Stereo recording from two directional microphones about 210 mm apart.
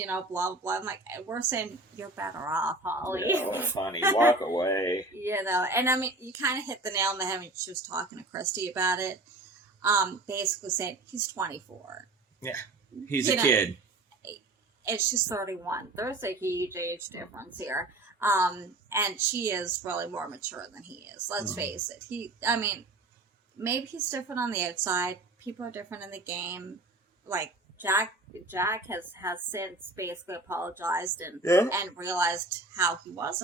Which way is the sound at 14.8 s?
15° right (ahead or behind).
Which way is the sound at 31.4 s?
15° left (ahead or behind).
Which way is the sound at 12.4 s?
15° left (ahead or behind).